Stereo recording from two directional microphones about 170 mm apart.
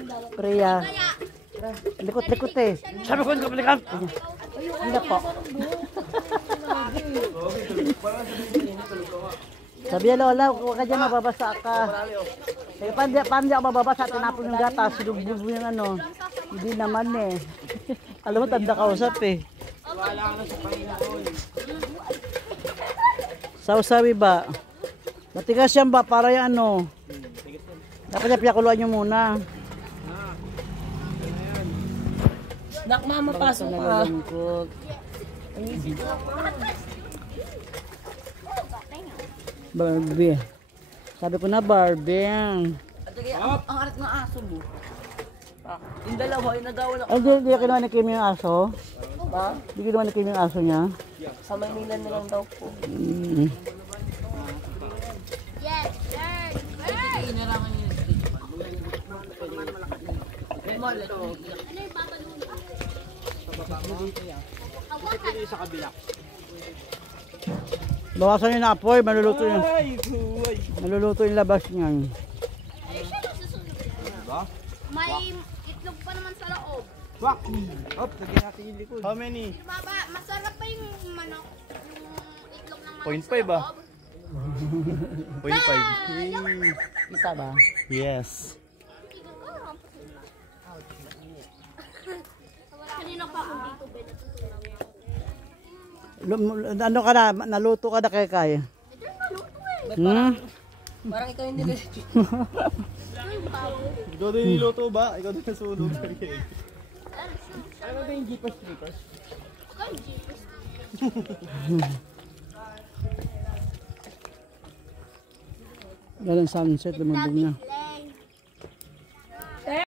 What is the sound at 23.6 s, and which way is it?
Speech, 5° right (ahead or behind).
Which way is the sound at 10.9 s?
25° left (ahead or behind).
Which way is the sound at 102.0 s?
15° right (ahead or behind).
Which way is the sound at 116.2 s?
25° right (ahead or behind).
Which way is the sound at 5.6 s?
5° right (ahead or behind).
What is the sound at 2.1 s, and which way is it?
Speech, 5° left (ahead or behind).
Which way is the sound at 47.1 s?
20° right (ahead or behind).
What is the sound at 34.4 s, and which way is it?
Speech, 15° right (ahead or behind).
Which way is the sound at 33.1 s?
45° right (ahead or behind).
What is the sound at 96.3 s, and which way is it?
A man's voice, 20° right (ahead or behind).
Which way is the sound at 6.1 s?
Centre (ahead or behind).